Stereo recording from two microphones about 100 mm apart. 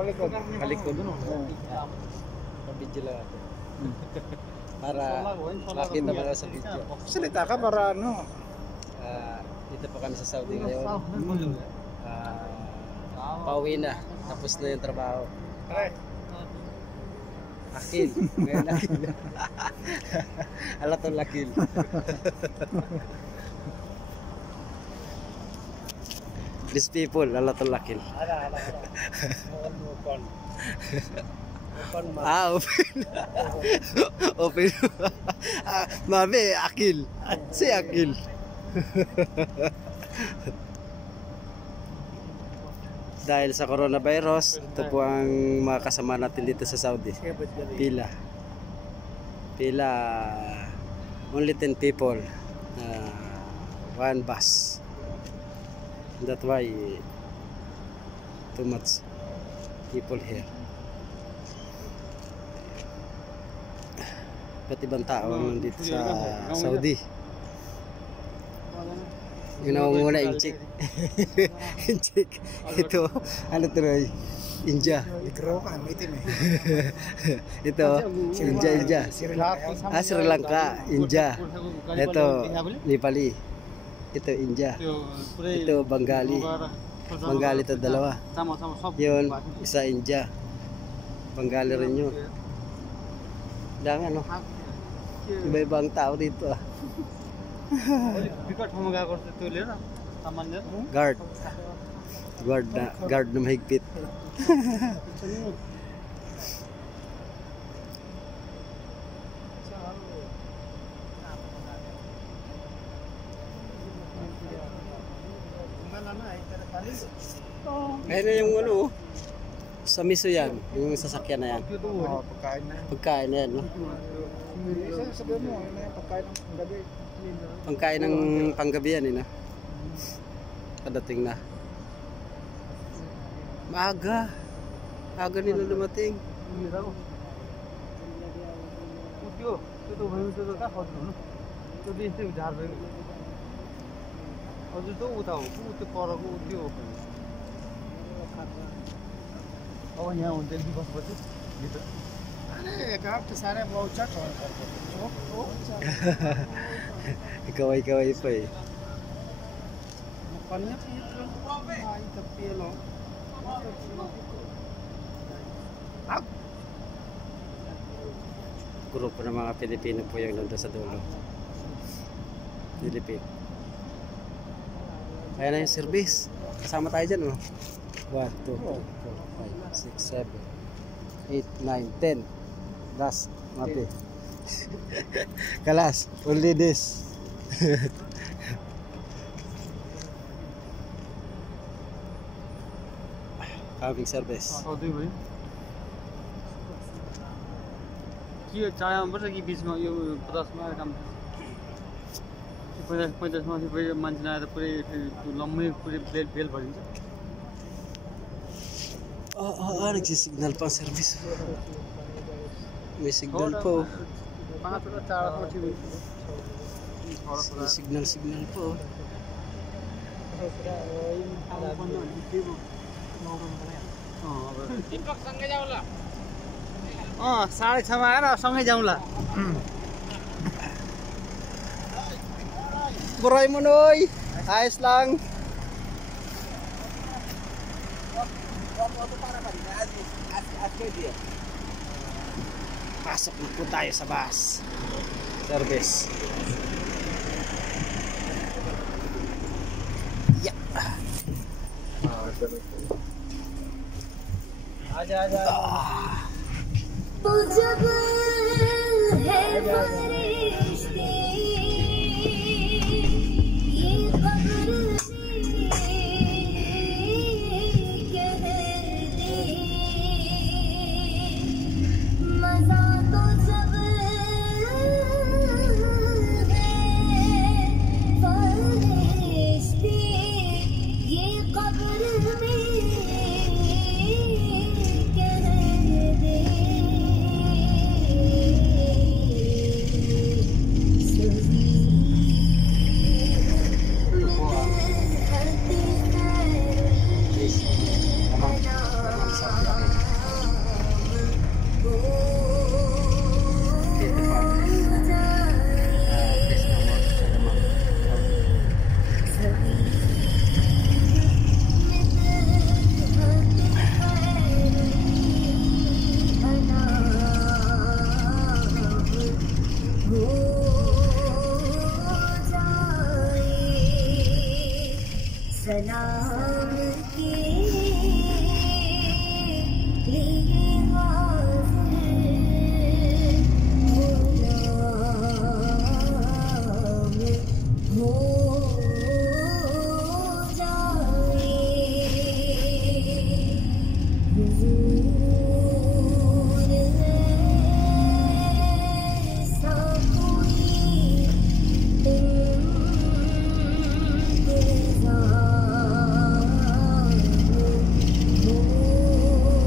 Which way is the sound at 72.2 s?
20° left (ahead or behind).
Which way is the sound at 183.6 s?
40° right (ahead or behind).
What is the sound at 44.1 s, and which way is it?
Speech, centre (ahead or behind).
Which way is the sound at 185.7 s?
15° right (ahead or behind).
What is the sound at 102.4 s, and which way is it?
Speech, centre (ahead or behind).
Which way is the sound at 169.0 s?
10° right (ahead or behind).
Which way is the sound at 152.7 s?
20° right (ahead or behind).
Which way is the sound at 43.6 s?
15° left (ahead or behind).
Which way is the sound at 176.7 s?
10° right (ahead or behind).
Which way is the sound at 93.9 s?
5° left (ahead or behind).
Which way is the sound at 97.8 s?
10° left (ahead or behind).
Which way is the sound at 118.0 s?
10° left (ahead or behind).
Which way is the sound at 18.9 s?
5° left (ahead or behind).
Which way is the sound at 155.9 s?
Centre (ahead or behind).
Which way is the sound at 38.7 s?
10° left (ahead or behind).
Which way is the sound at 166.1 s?
10° left (ahead or behind).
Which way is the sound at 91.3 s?
10° left (ahead or behind).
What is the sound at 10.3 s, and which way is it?
Speech, centre (ahead or behind).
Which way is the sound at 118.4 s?
Centre (ahead or behind).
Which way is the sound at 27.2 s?
5° left (ahead or behind).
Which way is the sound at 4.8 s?
10° right (ahead or behind).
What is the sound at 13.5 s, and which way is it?
Speech, 5° right (ahead or behind).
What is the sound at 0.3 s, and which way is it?
Speech, 40° right (ahead or behind).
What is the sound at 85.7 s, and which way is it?
Speech, 20° left (ahead or behind).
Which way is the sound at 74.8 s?
5° right (ahead or behind).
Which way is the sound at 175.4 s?
Centre (ahead or behind).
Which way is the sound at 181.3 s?
25° right (ahead or behind).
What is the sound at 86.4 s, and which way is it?
A man's voice, centre (ahead or behind).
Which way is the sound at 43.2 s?
20° left (ahead or behind).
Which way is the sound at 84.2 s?
5° left (ahead or behind).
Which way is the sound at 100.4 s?
Centre (ahead or behind).